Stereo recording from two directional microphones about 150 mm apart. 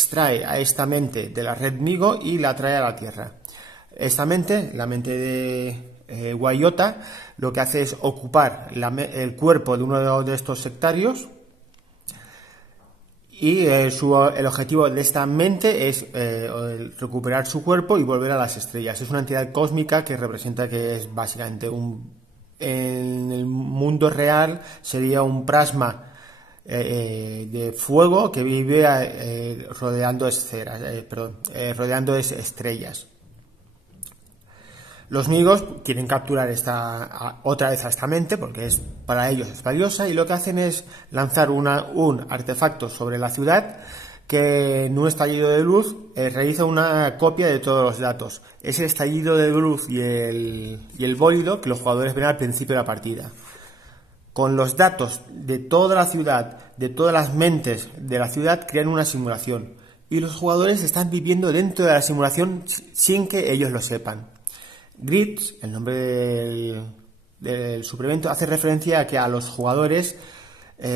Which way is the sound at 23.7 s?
35° right (ahead or behind).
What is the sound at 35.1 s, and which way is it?
Speech, 30° right (ahead or behind).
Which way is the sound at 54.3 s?
25° right (ahead or behind).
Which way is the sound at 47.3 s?
25° right (ahead or behind).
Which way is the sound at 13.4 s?
30° right (ahead or behind).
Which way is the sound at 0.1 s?
30° right (ahead or behind).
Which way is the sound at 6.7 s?
25° right (ahead or behind).